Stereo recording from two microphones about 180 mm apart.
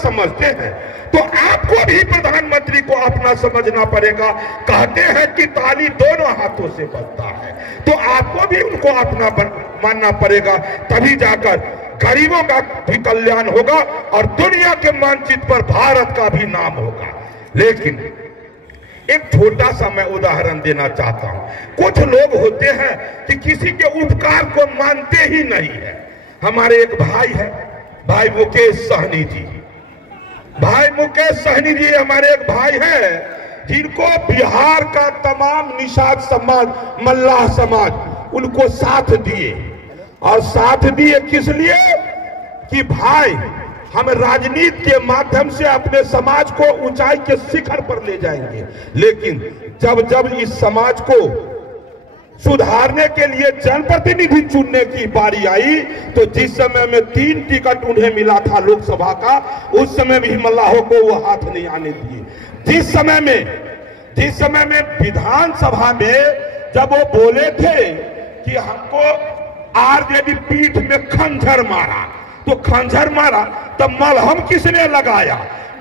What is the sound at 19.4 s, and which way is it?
A man's voice, 45° right (ahead or behind).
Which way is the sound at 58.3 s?
45° right (ahead or behind).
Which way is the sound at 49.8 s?
45° right (ahead or behind).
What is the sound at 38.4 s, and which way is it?
A man's voice, 45° right (ahead or behind).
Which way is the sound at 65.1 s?
45° right (ahead or behind).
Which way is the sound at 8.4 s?
45° right (ahead or behind).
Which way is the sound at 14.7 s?
45° right (ahead or behind).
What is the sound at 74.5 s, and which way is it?
A man's voice, 40° right (ahead or behind).